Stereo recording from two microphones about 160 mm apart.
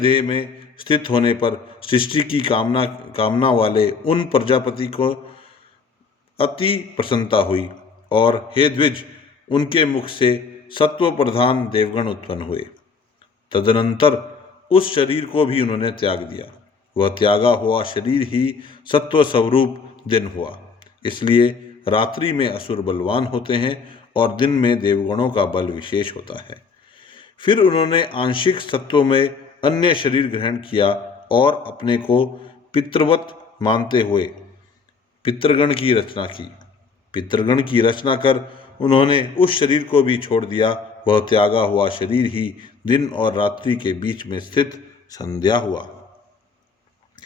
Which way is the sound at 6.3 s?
35° left (ahead or behind).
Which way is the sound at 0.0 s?
35° left (ahead or behind).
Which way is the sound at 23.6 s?
35° left (ahead or behind).